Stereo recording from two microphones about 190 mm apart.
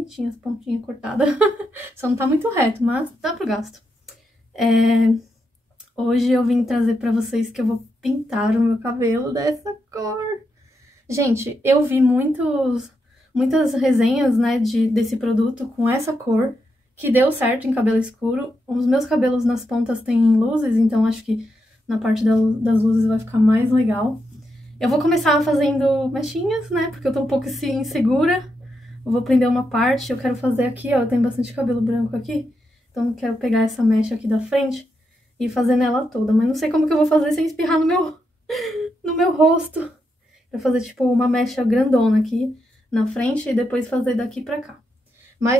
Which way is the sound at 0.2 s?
Centre (ahead or behind).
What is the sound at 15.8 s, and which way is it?
A woman's voice, 10° right (ahead or behind).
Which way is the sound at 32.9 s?
Centre (ahead or behind).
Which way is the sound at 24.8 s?
Centre (ahead or behind).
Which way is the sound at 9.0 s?
15° right (ahead or behind).